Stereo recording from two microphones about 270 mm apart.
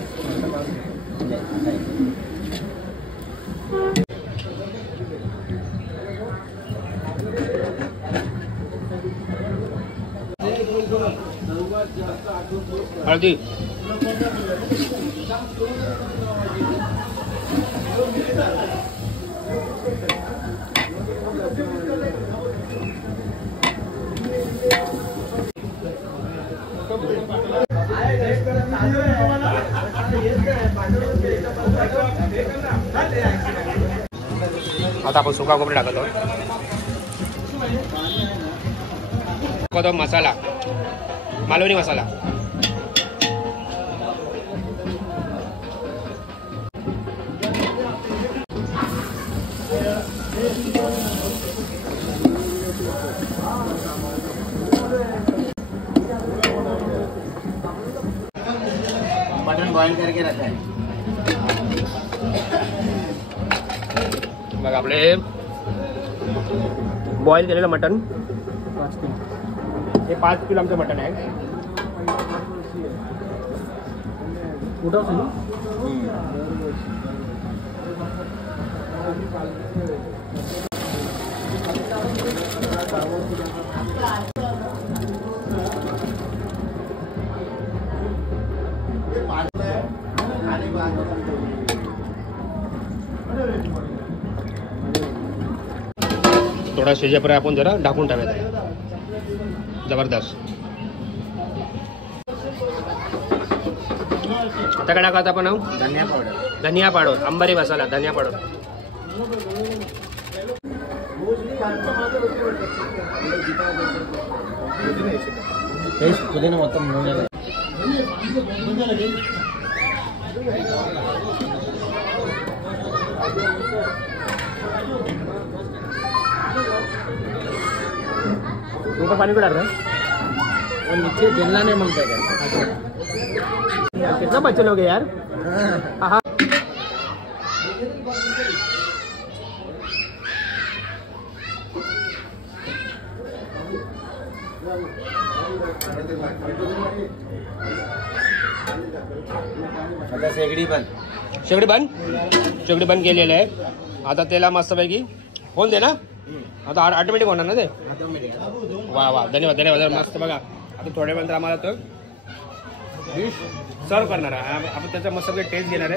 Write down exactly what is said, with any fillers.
हल्दी आता आपण सुका खोबरं टाकत आहोत. टाकतो मसाला, मालवणी मसाला. मटन बॉईल करके रखा है. बघा आपले बॉईल केलेलं मटन पाच किलो. हे पाच किलो आमचं मटन आहे. थोडा शिजेपर्यंत आपण जरा ढाकून ठेवायचं. जबरदस्त. आता काय टाकत आपण धनिया पावडर. धनिया पावडर, अंबारी मसाला, धनिया पावडर. पुदीना మొత్తం నూనె. ऊपर पानी पड़ा रहा है और नीचे जलना नहीं मांगता है. कितना बच्चे लोग हैं यार. हाँ आता शेगडी बंद. शेगडी बंद शेगडी बंद केलेलं आहे. आता त्याला मस्तपैकी होऊन दे ना. आता ऑटोमॅटिक होणार ना ते. वा वा धन्यवाद धन्यवाद. मस्त. बघा आता थोड्या वेळानंतर आम्हाला तो डिश सर्व करणार आहे. आपण त्याचा मस्तपैकी टेस्ट घेणार आहे.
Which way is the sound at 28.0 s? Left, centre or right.
Centre.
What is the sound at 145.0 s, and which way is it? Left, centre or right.
Speech, centre.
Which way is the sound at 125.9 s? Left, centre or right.
Centre.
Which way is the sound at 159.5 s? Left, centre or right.
Centre.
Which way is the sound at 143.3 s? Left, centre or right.
Centre.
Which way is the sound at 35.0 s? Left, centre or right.
Centre.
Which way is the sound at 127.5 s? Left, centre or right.
Centre.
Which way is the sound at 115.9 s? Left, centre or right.
Centre.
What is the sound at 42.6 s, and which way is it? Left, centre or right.
Music, centre.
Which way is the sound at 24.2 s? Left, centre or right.
Centre.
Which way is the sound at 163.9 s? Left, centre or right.
Centre.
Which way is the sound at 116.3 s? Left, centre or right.
Centre.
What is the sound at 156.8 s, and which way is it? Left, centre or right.
A man's voice, centre.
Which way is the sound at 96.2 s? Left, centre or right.
Centre.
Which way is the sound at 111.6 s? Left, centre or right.
Centre.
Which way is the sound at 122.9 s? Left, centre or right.
Centre.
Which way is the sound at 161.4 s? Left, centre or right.
Centre.